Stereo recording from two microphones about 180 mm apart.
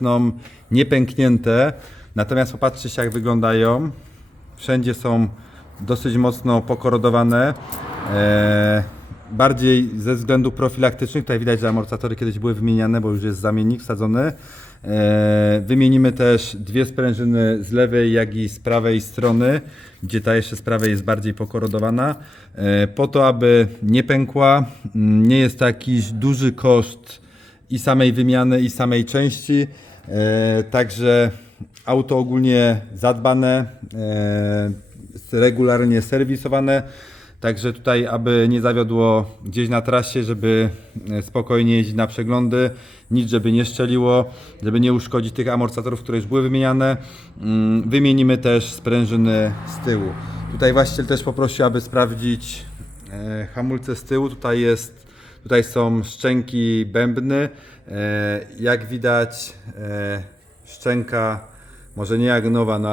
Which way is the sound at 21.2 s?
5° right (ahead or behind).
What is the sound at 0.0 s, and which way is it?
A man's voice, centre (ahead or behind).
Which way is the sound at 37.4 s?
5° right (ahead or behind).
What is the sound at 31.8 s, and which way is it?
Mantra, 5° left (ahead or behind).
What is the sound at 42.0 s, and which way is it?
A man's voice, 5° right (ahead or behind).